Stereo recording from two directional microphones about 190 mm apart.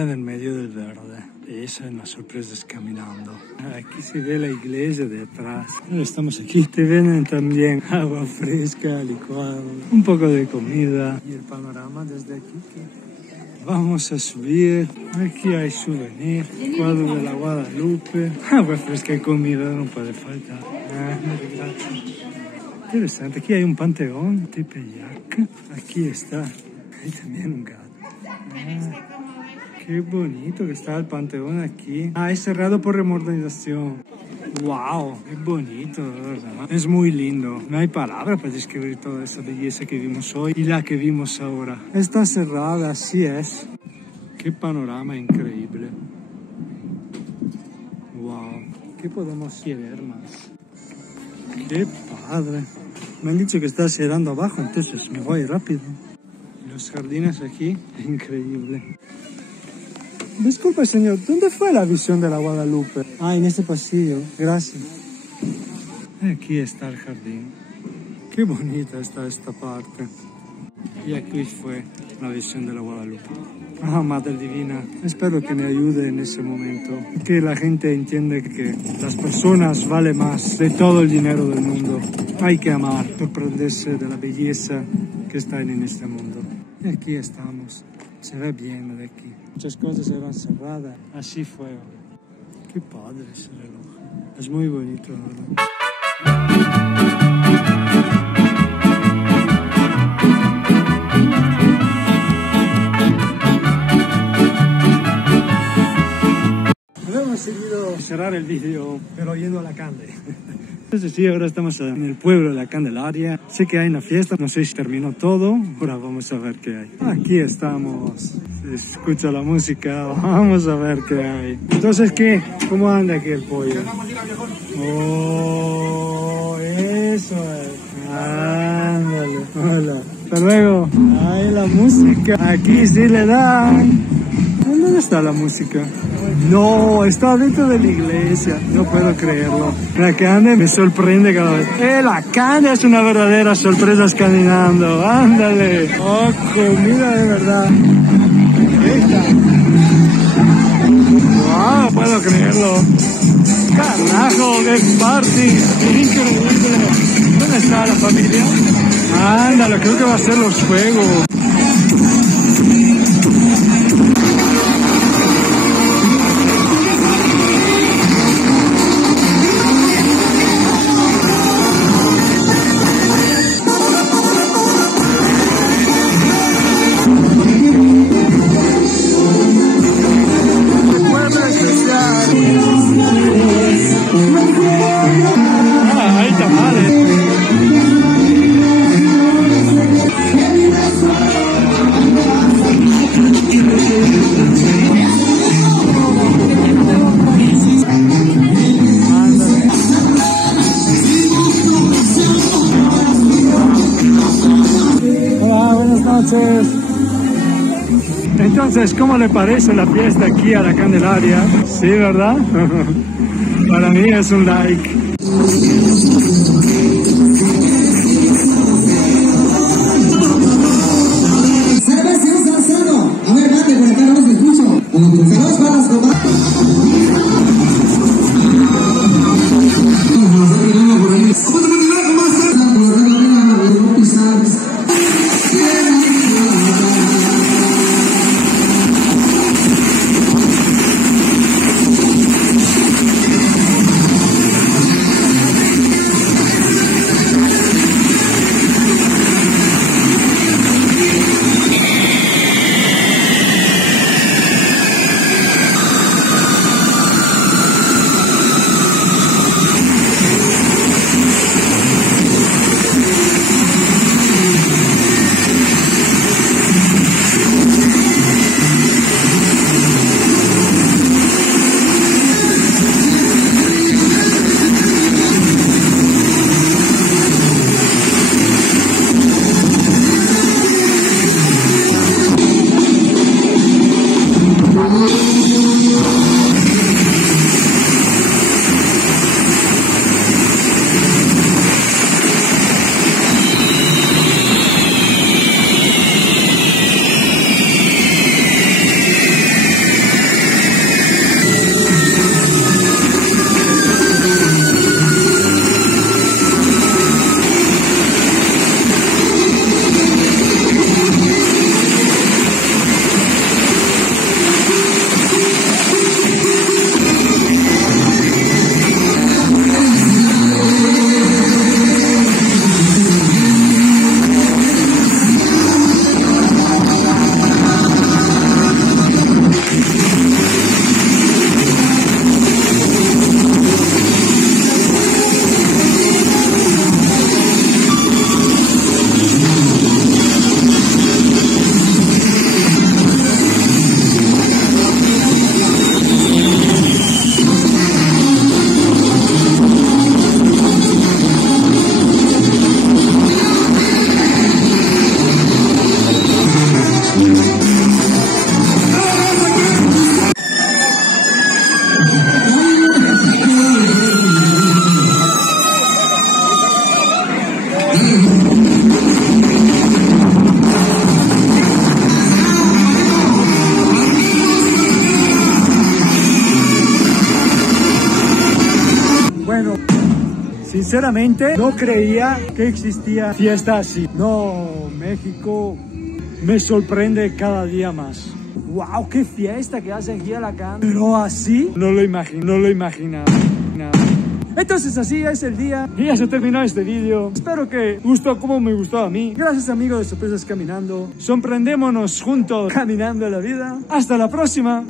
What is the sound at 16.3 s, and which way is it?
Speech, centre (ahead or behind).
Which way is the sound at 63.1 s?
20° right (ahead or behind).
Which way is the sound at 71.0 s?
Centre (ahead or behind).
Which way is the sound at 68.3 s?
10° right (ahead or behind).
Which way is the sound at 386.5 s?
10° right (ahead or behind).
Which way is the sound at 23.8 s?
10° right (ahead or behind).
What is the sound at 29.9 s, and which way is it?
A man's voice, 10° right (ahead or behind).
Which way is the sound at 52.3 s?
15° right (ahead or behind).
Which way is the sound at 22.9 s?
10° right (ahead or behind).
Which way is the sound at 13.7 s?
Centre (ahead or behind).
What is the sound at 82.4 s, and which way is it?
A man's voice, 10° right (ahead or behind).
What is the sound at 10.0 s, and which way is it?
Speech, centre (ahead or behind).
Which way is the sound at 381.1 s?
15° right (ahead or behind).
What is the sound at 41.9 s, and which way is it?
Speech, 15° right (ahead or behind).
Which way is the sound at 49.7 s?
Centre (ahead or behind).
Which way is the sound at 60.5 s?
10° right (ahead or behind).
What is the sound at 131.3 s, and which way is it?
A man's voice, 20° right (ahead or behind).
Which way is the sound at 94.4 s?
10° left (ahead or behind).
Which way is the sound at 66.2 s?
Centre (ahead or behind).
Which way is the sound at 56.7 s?
Centre (ahead or behind).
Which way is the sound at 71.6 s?
5° right (ahead or behind).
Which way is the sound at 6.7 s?
10° right (ahead or behind).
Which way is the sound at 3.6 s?
10° right (ahead or behind).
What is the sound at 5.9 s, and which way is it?
Speech, 40° right (ahead or behind).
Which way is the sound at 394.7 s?
Centre (ahead or behind).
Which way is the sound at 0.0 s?
5° left (ahead or behind).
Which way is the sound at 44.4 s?
Centre (ahead or behind).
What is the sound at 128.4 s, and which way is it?
A man's voice, 10° right (ahead or behind).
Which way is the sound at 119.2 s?
10° right (ahead or behind).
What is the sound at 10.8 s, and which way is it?
Speech, 10° left (ahead or behind).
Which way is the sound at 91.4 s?
Centre (ahead or behind).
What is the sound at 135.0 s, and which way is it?
A man's voice, 10° right (ahead or behind).